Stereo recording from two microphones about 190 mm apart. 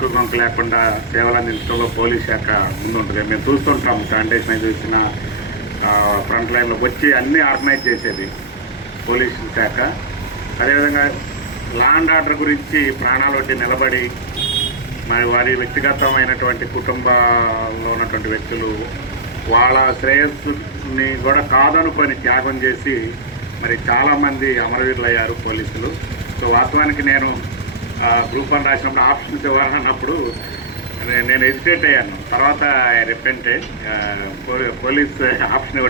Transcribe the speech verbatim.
గుర్తింపు లేకుండా సేవలు అందించడంలో పోలీస్ శాఖ ముందుంటుంది. మేము చూస్తుంటాం, శానిటేషన్ చూసిన ఫ్రంట్ లైన్లో వచ్చి అన్నీ ఆర్గనైజ్ చేసేది పోలీస్ శాఖ. అదేవిధంగా లా అండ్ ఆర్డర్ గురించి ప్రాణాలు వడ్డీ నిలబడి మరి వారి వ్యక్తిగతమైనటువంటి కుటుంబాల్లో ఉన్నటువంటి వ్యక్తులు వాళ్ళ శ్రేయస్సుని కూడా కాదనుకొని త్యాగం చేసి మరి చాలామంది అమరవీరులు అయ్యారు పోలీసులు. సో వాస్తవానికి నేను గ్రూప్ వన్ రాసినప్పుడు ఆప్షన్స్ ఇవ్వాలన్నప్పుడు నేను హెసిటేట్ అయ్యాను. తర్వాత రిపెంటే పోలీస్ ఆప్షన్ ఇవ్వడం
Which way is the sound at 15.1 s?
60° left (ahead or behind).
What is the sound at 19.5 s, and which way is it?
Speech, 65° left (ahead or behind).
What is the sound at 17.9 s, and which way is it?
Vehicle, 55° left (ahead or behind).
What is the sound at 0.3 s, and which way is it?
Speech, 55° left (ahead or behind).